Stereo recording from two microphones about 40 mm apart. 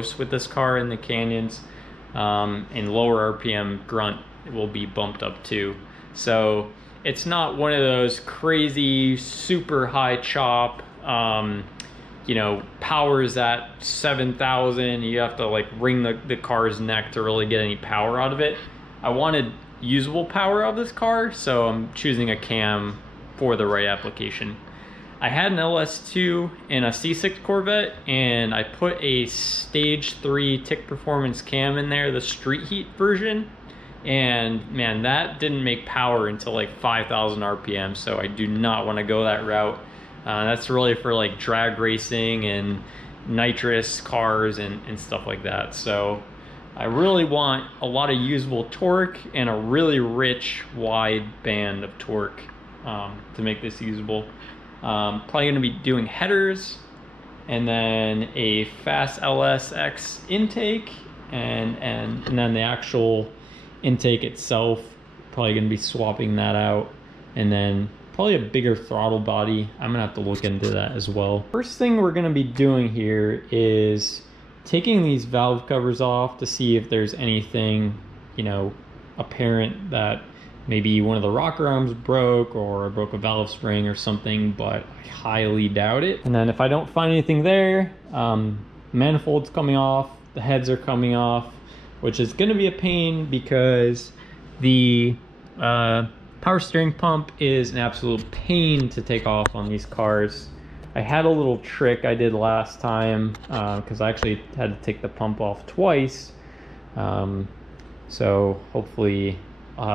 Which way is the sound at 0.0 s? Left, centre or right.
Left.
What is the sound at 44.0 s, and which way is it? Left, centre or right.
Speech, left.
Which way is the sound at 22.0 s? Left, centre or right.
Left.